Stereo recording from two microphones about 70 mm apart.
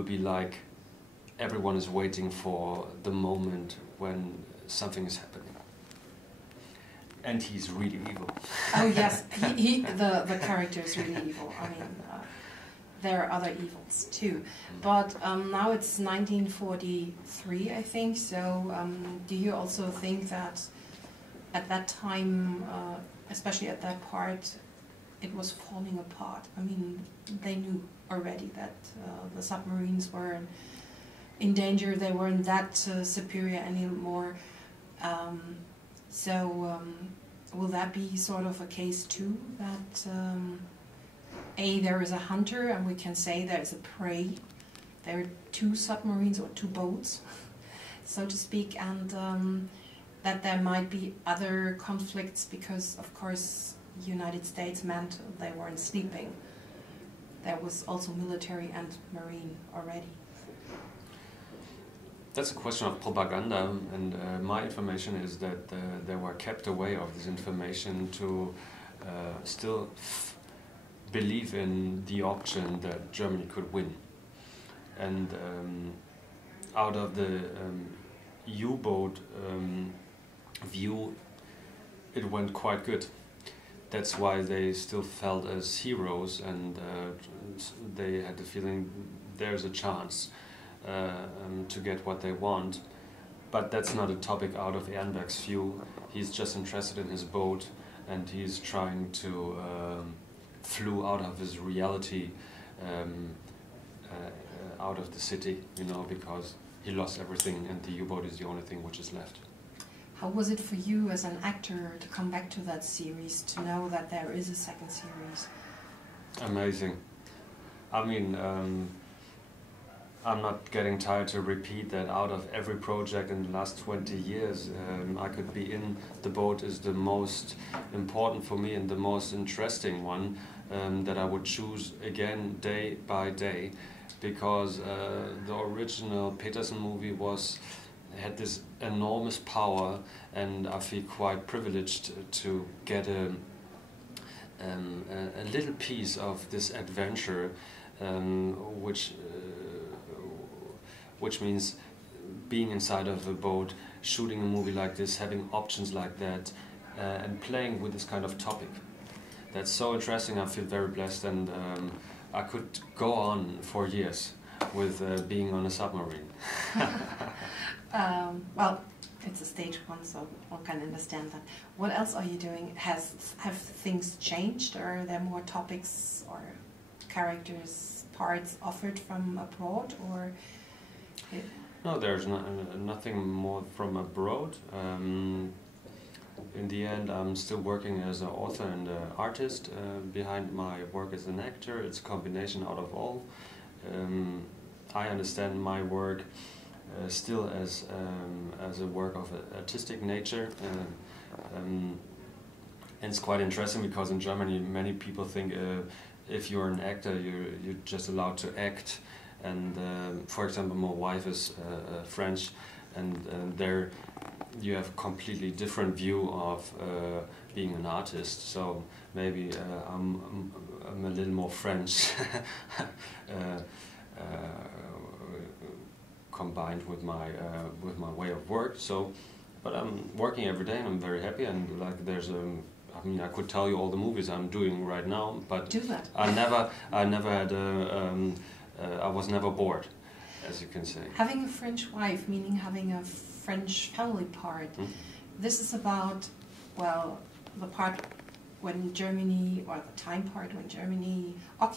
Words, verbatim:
It would be like everyone is waiting for the moment when something is happening. And he's really evil. Oh yes, he, he, the, the character is really evil. I mean, uh, there are other evils too. But um, now it's nineteen forty-three, I think, so um, do you also think that at that time, uh, especially at that part, it was falling apart? I mean, they knew already that uh, the submarines were in danger, they weren't that uh, superior anymore. Um, so um, will that be sort of a case too, that um, A, there is a hunter and we can say there is a prey, there are two submarines or two boats, so to speak, and um, that there might be other conflicts because, of course, United States meant they weren't sleeping. There was also military and marine already. That's a question of propaganda, and uh, my information is that uh, they were kept away of this information to uh, still f believe in the option that Germany could win. And um, out of the um, U-boat um, view, it went quite good. That's why they still felt as heroes, and uh, they had the feeling there's a chance uh, um, to get what they want. But that's not a topic out of Ehrenberg's view. He's just interested in his boat, and he's trying to um, flew out of his reality, um, uh, out of the city, you know, because he lost everything, and the U-boat is the only thing which is left. How was it for you as an actor to come back to that series, to know that there is a second series? Amazing. I mean, um, I'm not getting tired to repeat that out of every project in the last twenty years um, I could be in, the boat is the most important for me and the most interesting one um, that I would choose again day by day, because uh, the original Petersen movie was had this enormous power, and I feel quite privileged to get a, um, a, a little piece of this adventure, um, which uh, which means being inside of a boat, shooting a movie like this, having options like that, uh, and playing with this kind of topic. That's so interesting. I feel very blessed, and um, I could go on for years with uh, being on a submarine. um, well, it's a stage one, so one can understand that. What else are you doing? Has have things changed, or are there more topics or characters, parts offered from abroad, or? It no, there's no, nothing more from abroad. Um, in the end, I'm still working as an author and an artist. Uh, behind my work as an actor, it's a combination out of all. Um, I understand my work uh, still as um, as a work of a artistic nature, uh, um, and it's quite interesting because in Germany many people think uh, if you're an actor you're you're just allowed to act. And um, for example, my wife is uh, French, and uh, there you have a completely different view of uh, being an artist. So maybe uh, I'm, I'm I'm a little more French. uh, Uh, combined with my uh, with my way of work. So, but I'm working every day and I'm very happy. And like there's a, I mean, I could tell you all the movies I'm doing right now, but Do that. I never, I never had a, um, uh, I was never bored, as you can say. Having a French wife, meaning having a French family part. Hmm? This is about, well, the part when Germany, or the time part when Germany occupied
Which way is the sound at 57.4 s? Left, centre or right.
Centre.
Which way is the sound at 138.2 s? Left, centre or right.
Centre.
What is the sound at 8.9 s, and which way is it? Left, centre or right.
Speech, centre.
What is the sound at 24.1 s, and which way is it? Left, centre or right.
Speech, right.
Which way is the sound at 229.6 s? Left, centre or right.
Centre.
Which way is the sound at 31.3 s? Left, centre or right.
Centre.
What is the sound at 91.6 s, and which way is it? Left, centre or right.
Speech, centre.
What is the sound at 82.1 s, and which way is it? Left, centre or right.
Speech, centre.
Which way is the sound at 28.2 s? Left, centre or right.
Centre.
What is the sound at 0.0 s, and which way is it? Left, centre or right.
Speech, centre.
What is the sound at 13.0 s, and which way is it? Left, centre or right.
Speech, centre.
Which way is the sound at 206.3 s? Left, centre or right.
Centre.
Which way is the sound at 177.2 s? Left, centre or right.
Centre.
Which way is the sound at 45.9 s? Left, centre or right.
Centre.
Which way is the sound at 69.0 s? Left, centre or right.
Centre.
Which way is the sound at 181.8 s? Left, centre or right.
Centre.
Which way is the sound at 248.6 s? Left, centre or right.
Centre.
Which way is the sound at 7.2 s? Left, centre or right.
Centre.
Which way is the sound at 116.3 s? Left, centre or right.
Centre.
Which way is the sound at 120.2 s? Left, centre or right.
Centre.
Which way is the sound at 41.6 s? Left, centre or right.
Centre.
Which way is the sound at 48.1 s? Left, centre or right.
Centre.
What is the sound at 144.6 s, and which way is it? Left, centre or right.
Speech, centre.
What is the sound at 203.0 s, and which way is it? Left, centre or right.
Speech, centre.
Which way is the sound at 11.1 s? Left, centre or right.
Centre.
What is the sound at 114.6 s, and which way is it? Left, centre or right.
Speech, centre.